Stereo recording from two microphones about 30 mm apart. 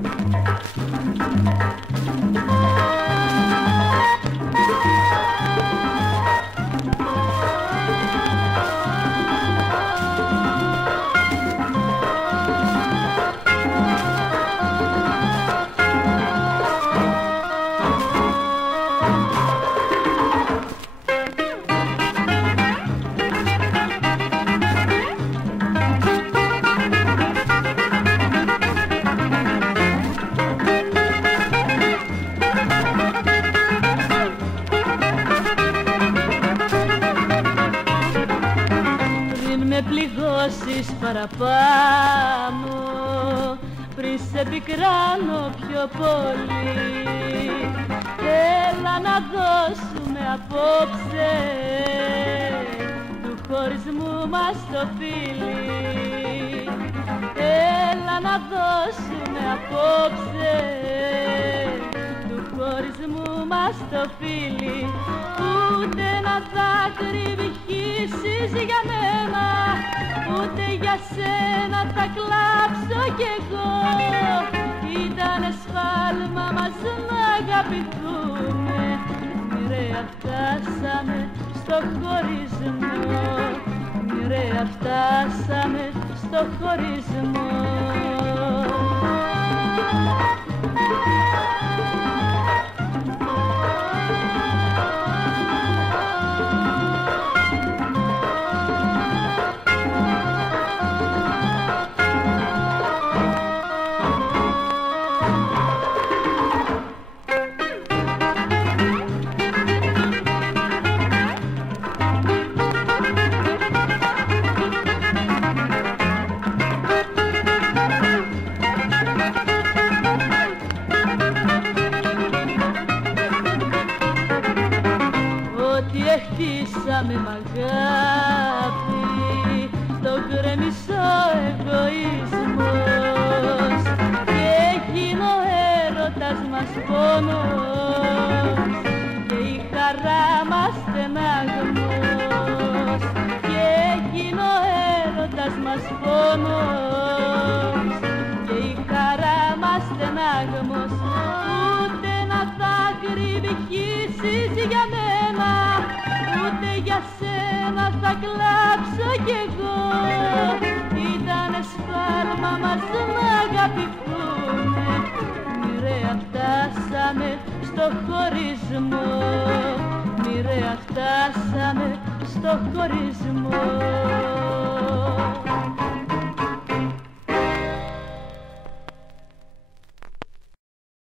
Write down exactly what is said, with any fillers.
Παραπάνω πριν σε πικράνω πιο πολύ, έλα να δώσουμε απόψε του χωρισμού μας το φίλι. Έλα να δώσουμε απόψε του χωρισμού μας το φίλι. Ούτε να δάκρυ βυχήσεις για μένα, ούτε για σένα θα κλάψω κι εγώ. Ήτανε σφάλμα μας να αγαπηθούμε, μοιραία φτάσαμε στο χωρισμό, μοιραία φτάσαμε στο χωρισμό. Με μ' αγάπη το γκρεμισό εγωισμός και έγινε ο έρωτας μας πόνος και η χαρά μας στεναγμός, και έγινε ο έρωτας μας πόνος και η χαρά μας στεναγμός. Ούτε να δάκρυ βυχήσεις για μένα, ούτε για σένα θα κλάψω κι εγώ. Ήτανε σφάλμα μας να αγαπηθούμε, μοιραία φτάσαμε στο χωρισμό, μοιραία φτάσαμε στο χωρισμό.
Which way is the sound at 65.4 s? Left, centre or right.
Centre.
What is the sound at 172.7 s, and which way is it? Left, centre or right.
Music, left.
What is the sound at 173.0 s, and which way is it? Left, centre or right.
Music, centre.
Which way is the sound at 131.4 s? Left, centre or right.
Centre.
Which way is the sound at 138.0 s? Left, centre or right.
Centre.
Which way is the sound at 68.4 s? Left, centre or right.
Centre.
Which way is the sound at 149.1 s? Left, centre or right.
Centre.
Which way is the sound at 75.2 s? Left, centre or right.
Centre.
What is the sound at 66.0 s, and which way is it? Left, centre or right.
Music, centre.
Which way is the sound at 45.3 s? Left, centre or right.
Centre.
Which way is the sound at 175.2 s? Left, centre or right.
Centre.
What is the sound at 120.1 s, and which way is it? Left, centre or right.
Music, centre.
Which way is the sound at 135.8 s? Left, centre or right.
Centre.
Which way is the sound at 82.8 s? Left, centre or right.
Centre.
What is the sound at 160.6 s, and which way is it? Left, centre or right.
Music, centre.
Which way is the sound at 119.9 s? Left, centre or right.
Left.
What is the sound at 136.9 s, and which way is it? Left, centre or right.
Speech, centre.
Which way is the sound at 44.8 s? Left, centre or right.
Centre.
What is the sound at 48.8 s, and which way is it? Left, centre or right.
Music, centre.